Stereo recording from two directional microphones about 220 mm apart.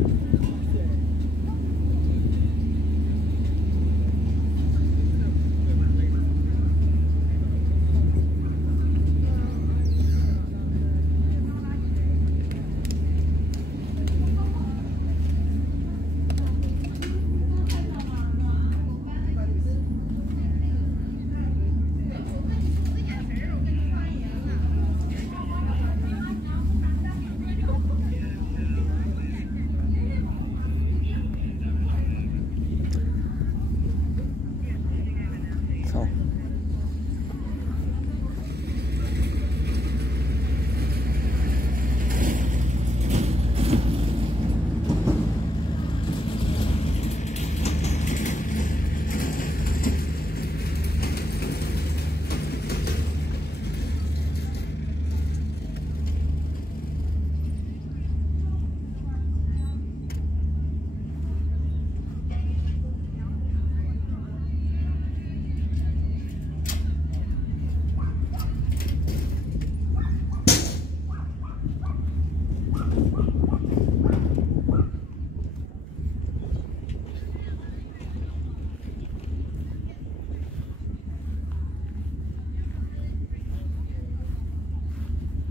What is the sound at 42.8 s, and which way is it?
Vehicle, 30° right (ahead or behind).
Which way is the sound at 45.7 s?
20° left (ahead or behind).